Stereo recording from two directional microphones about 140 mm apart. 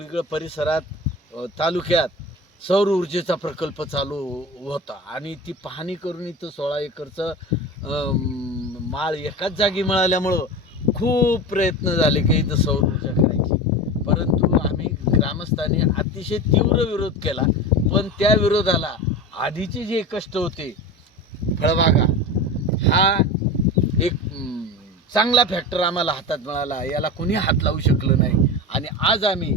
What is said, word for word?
वेगवेगळ्या परिसरात तालुक्यात सौर ऊर्जेचा प्रकल्प चालू होता आणि ती पाहणी करून इथं सोळा एकरचं माळ एकाच जागी मिळाल्यामुळं खूप प्रयत्न झाले की इथं सौर ऊर्जा करायची, परंतु आम्ही ग्रामस्थांनी अतिशय तीव्र विरोध केला. पण त्या विरोधाला आधीचे जे कष्ट होते, फळबागा हा एक चांगला फॅक्टर आम्हाला हातात मिळाला, याला कोणी हात लावू शकलं नाही आणि आज आम्ही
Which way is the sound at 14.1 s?
40° left (ahead or behind).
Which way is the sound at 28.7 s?
45° left (ahead or behind).